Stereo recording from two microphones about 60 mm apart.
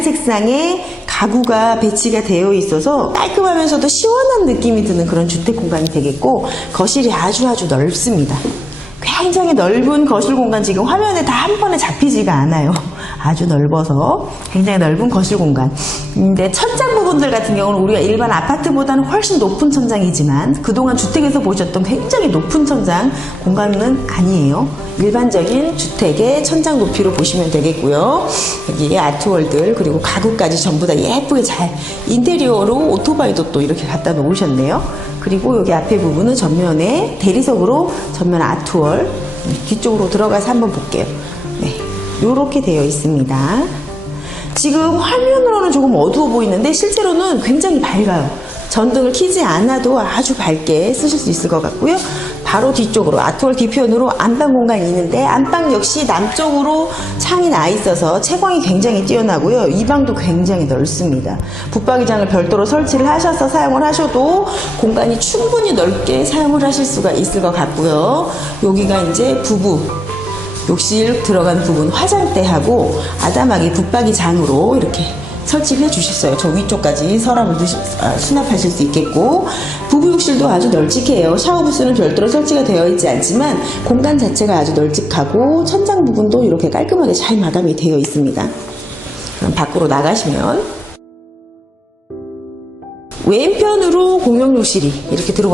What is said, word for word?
색상의 가구가 배치가 되어 있어서 깔끔하면서도 시원한 느낌이 드는 그런 주택 공간이 되겠고, 거실이 아주 아주 넓습니다. 굉장히 넓은 거실 공간, 지금 화면에 다 한 번에 잡히지가 않아요. 아주 넓어서 굉장히 넓은 거실 공간. 근데 천장 부분들 같은 경우는 우리가 일반 아파트보다는 훨씬 높은 천장이지만 그동안 주택에서 보셨던 굉장히 높은 천장 공간은 아니에요. 일반적인 주택의 천장 높이로 보시면 되겠고요. 여기에 아트월들 그리고 가구까지 전부 다 예쁘게 잘 인테리어로 오토바이도 또 이렇게 갖다 놓으셨네요. 그리고 여기 앞에 부분은 전면에 대리석으로 전면 아트월, 뒤쪽으로 들어가서 한번 볼게요. 네, 이렇게 되어 있습니다. 지금 화면으로는 조금 어두워 보이는데 실제로는 굉장히 밝아요. 전등을 켜지 않아도 아주 밝게 쓰실 수 있을 것 같고요. 바로 뒤쪽으로 아트월 뒤편으로 안방 공간이 있는데, 안방 역시 남쪽으로 창이 나 있어서 채광이 굉장히 뛰어나고요. 이 방도 굉장히 넓습니다. 붙박이장을 별도로 설치를 하셔서 사용을 하셔도 공간이 충분히 넓게 사용을 하실 수가 있을 것 같고요. 여기가 이제 부부 욕실 들어간 부분 화장대하고 아담하게 붙박이장으로 이렇게 설치를 해주셨어요. 저 위쪽까지 서랍을 넣으시, 아, 수납하실 수 있겠고, 부부욕실도 아주 널찍해요. 샤워 부스는 별도로 설치가 되어 있지 않지만 공간 자체가 아주 널찍하고 천장 부분도 이렇게 깔끔하게 잘 마감이 되어 있습니다. 그럼 밖으로 나가시면 왼편으로 공용욕실이 이렇게 들어와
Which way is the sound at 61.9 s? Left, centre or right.
Centre.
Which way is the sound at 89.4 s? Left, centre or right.
Centre.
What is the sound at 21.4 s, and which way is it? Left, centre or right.
Speech, centre.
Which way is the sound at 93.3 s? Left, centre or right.
Centre.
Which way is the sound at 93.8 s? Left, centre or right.
Centre.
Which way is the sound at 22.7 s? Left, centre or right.
Centre.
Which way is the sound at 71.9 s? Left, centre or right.
Centre.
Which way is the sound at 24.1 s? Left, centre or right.
Centre.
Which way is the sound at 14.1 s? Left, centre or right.
Centre.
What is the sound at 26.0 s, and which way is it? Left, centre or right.
A woman's voice, centre.